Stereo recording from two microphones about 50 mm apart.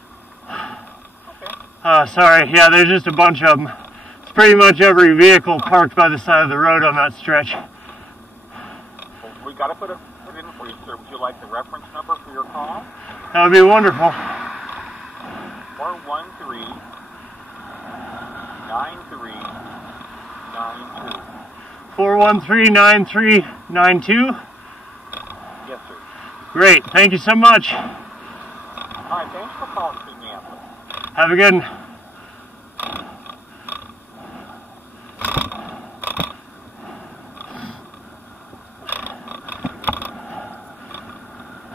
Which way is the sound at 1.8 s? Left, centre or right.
Centre.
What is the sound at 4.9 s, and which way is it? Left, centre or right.
A man's voice, centre.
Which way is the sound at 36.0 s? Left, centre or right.
Right.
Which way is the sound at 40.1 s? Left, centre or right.
Centre.